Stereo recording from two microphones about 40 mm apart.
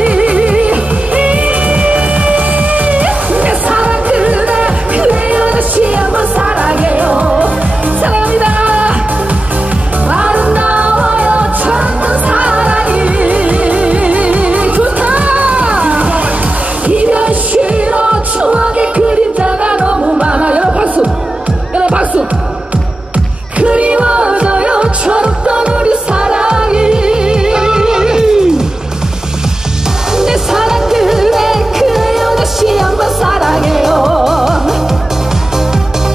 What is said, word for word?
내 사랑들의 그대 아저씨 한번 사랑해요. 사랑합니다. 아름다워요 천년 사랑이. 좋다. 이별 싫어 추억의 그림자가 너무 많아요. 박수. 여러분 박수. 그리워져요 철없던 우리 사랑이. 내 사랑들의 그 아저씨 한번 사랑해요.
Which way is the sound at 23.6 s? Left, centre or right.
Right.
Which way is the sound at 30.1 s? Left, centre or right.
Centre.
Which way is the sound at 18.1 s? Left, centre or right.
Right.